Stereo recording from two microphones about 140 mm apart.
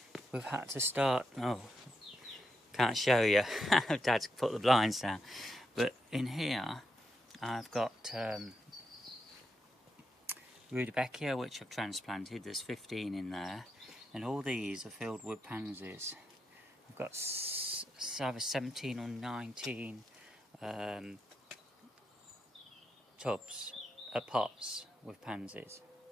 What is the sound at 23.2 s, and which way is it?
Speech, 5° right (ahead or behind).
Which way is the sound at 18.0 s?
5° right (ahead or behind).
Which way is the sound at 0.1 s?
5° right (ahead or behind).